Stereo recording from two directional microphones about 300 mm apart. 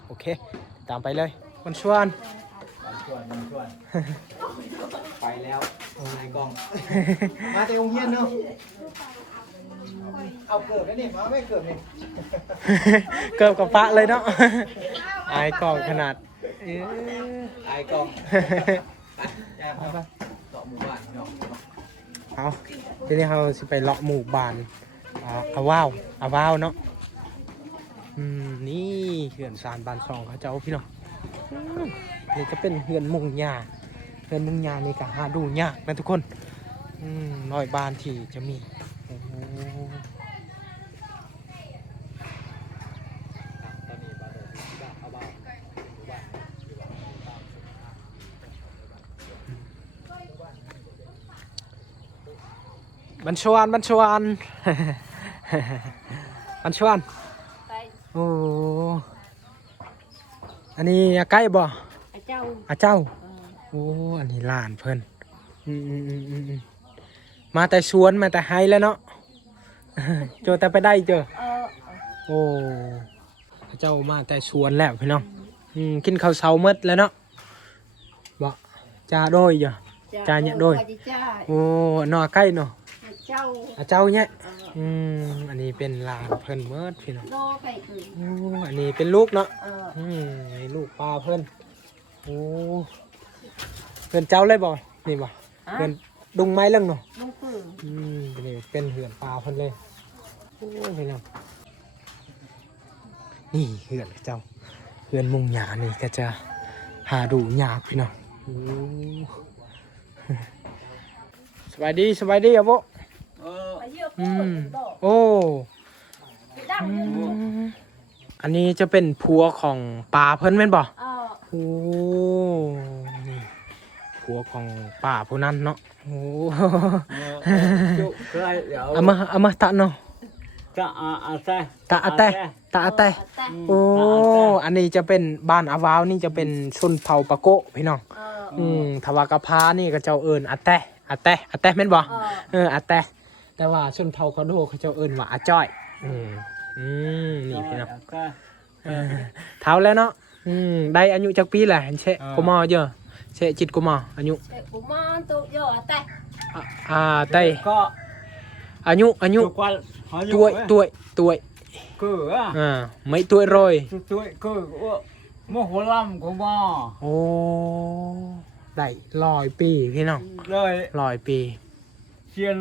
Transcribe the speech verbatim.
โอเคตามไปเลยมันชวนมันชวนมันชวนไปแล้วนายกองมาแต่โรงเรียนเนาะเอาเกิดแล้วนี่มาไม่เกิดนี่เกิดกับปะเลยเนาะไอ้กองขนาดไอ้กองเอาไปเลาะหมู่บ้านเนาะเอาทีนี้เราสิไปเลาะหมู่บ้านเอาว้าวเอาว้าวเนาะอืมนี่เขื่อนซานบานซองเขาเจ้าพี่น้องนี่จะเป็นเขื่อนมุงหญ้าเขื่อนมุงหญ้านี่ก็หาดูยากนะทุกคนอืมน้อยบ้านที่จะมีโอ้บัญชวนบัญชวนบัญชวนโอ้อันนี้ใกล้บ่อาเจ้าอาเจ้าโอ้อันนี้หลานเพิ่นอืมอืมอืมอืมมาแต่สวนมาแต่ไฮแล้วเนาะเจอแต่ไปได้เจอโอ้อาเจ้ามาแต่สวนแล้วพี่น้องอืมกินข้าวเช้าหมดแล้วเนาะบ่จ่าโดยจ้ะจ่าเนี่ยโดยโอ้นอใกล้เนาะอาเจ้าเนี่ยอืมอันนี้เป็นหลานเพิ่นเมิดพี่น้องโอ้อันนี้เป็นลูกเนาะอืมลูกปลาเพิ่นโอ้เพิ่นเจ้าเลยบ่นี่บ่เพิ่นดุงไม้เรื่องเนาะอืมนี่เป็นเหือนปลาเพิ่นเลยโอ้พี่น้องนี่เหือนเจ้าเหือนมุงหญ้านี่ก็จะหาดูยากพี่น้องโอ้สบายดีสบายดีอ่ะบ่อืมโอ้อันนี้จะเป็นผัวของปลาเพิ่นแม่นบ่โอ้นี่ผัวของป่าผู้นั้นเนาะโอ้เอามาเอามาตะเนาะตะอาเตตะอาเตตะอาเตโอ้อันนี้จะเป็นบ้านอาวาวนี่จะเป็นชนเผ่าปะโกะพี่น้องอืมทวากะพานี่ก็เจ้าเอิญอาเตอาเตอาเตแม่นบ่เอออาเตแต่ว่าชนเผ่าเขาโดเขาเจ้าเอิญว่าอาจ้อยอืมอืมนี่พี่น้องเท้าแล้วเนาะอืมได้อายุจักปีแหละเชะกูมอเยอะเชะจิตกูมออายุกูมอตุเยอะอาเตอ่าเตก็อายุอายุตัวตัวตัวคืออ่าไม่ตัวรอยตัวคือมหัวลำกูมอโอ้ได้ลอยปีพี่น้องลอยลอยปีเชียน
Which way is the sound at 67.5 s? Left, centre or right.
Centre.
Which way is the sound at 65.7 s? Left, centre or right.
Centre.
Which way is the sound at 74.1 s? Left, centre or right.
Centre.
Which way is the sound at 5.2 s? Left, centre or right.
Left.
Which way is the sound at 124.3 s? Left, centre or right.
Centre.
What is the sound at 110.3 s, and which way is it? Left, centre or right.
Speech, centre.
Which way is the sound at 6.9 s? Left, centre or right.
Centre.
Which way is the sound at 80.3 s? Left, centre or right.
Centre.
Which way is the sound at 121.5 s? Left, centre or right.
Centre.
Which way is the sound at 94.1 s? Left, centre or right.
Centre.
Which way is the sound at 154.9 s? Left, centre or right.
Left.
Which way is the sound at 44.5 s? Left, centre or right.
Left.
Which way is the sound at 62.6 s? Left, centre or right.
Centre.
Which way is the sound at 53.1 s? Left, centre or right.
Centre.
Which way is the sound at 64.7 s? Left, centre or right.
Centre.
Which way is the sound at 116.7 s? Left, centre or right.
Centre.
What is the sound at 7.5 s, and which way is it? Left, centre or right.
Speech, left.